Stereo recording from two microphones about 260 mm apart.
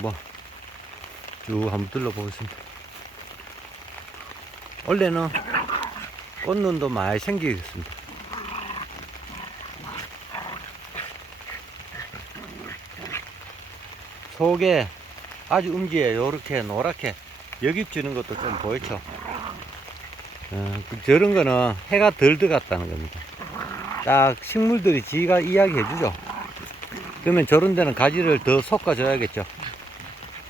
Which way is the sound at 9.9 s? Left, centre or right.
Centre.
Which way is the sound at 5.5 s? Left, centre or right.
Centre.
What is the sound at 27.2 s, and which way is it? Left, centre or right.
Speech, centre.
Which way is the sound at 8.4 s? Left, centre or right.
Centre.